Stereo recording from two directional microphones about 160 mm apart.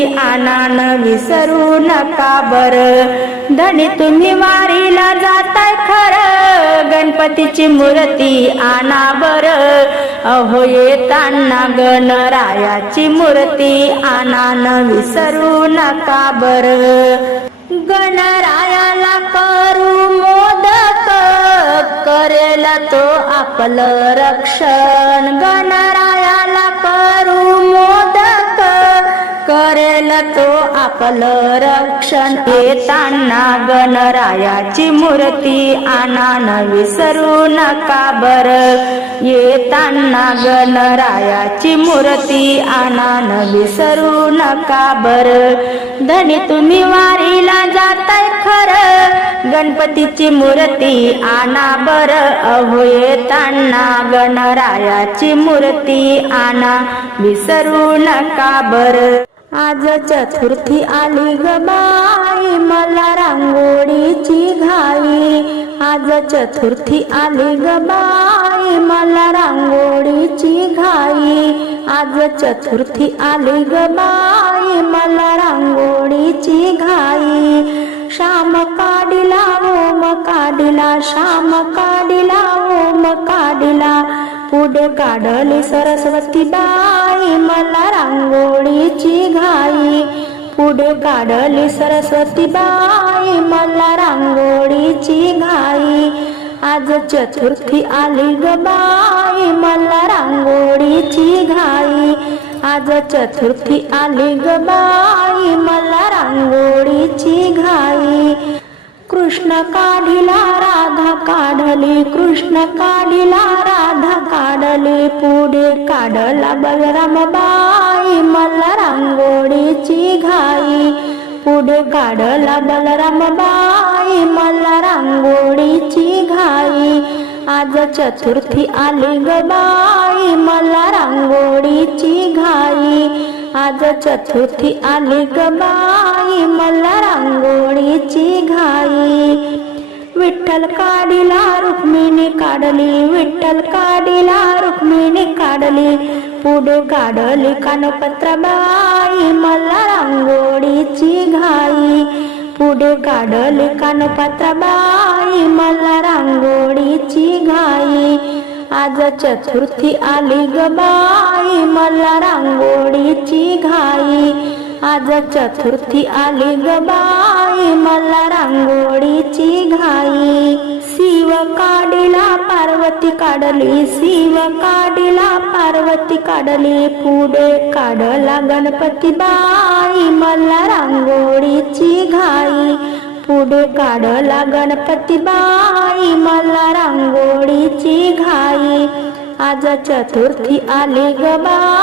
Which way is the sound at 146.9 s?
40° right (ahead or behind).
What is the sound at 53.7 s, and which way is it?
A woman's voice, 10° right (ahead or behind).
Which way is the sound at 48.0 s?
10° right (ahead or behind).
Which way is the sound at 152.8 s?
40° right (ahead or behind).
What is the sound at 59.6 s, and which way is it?
Music, 40° right (ahead or behind).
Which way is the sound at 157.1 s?
30° right (ahead or behind).